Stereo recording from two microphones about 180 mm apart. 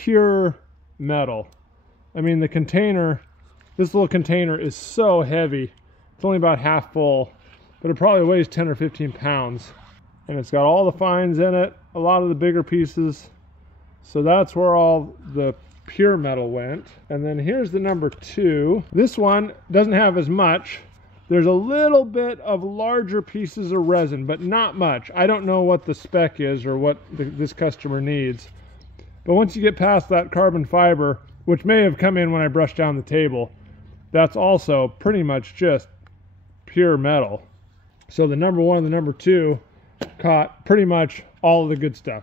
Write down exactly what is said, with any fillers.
pure metal. I mean, the container, this little container is so heavy. It's only about half full, but it probably weighs ten or fifteen pounds. And it's got all the fines in it, a lot of the bigger pieces. So that's where all the pure metal went. And then here's the number two. This one doesn't have as much. There's a little bit of larger pieces of resin, but not much. I don't know what the spec is or what the, this customer needs. But once you get past that carbon fiber, which may have come in when I brushed down the table, that's also pretty much just pure metal. So the number one and the number two caught pretty much all of the good stuff.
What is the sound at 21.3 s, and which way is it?
Speech, 50° left (ahead or behind).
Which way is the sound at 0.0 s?
55° left (ahead or behind).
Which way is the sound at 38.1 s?
65° left (ahead or behind).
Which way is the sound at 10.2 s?
45° left (ahead or behind).